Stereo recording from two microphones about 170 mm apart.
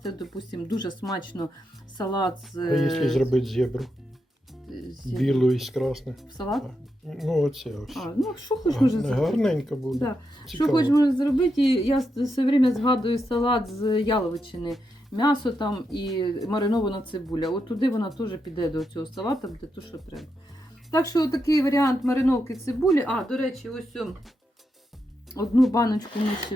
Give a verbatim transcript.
Це, допустимо, дуже смачно салат з... А якщо зробити зебру? Зебру. Білу і з красним. В салат? Ну, оце ось. А, ну, що хоч а, може зробити. Гарненько буде. Да. Що хоч може зробити, я все время згадую салат з яловичини. М'ясо там і маринована цибуля. От туди вона теж піде до цього салату, де то, що треба. Так що такий варіант мариновки цибулі. А, до речі, ось одну баночку ми ще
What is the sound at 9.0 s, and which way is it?
Speech, centre (ahead or behind).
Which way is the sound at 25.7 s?
20° left (ahead or behind).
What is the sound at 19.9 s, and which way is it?
Speech, 20° left (ahead or behind).